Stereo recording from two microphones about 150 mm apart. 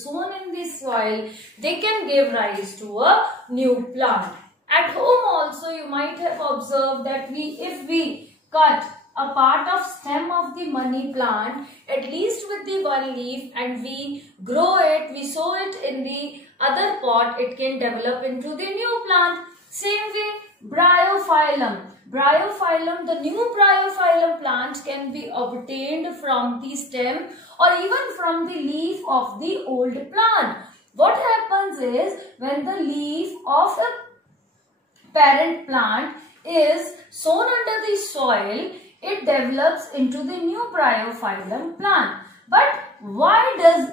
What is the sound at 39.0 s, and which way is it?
A woman's voice, 20° right (ahead or behind).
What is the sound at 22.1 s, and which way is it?
A woman's voice, 20° right (ahead or behind).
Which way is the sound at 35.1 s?
20° right (ahead or behind).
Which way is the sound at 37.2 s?
35° right (ahead or behind).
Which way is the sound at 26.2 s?
40° right (ahead or behind).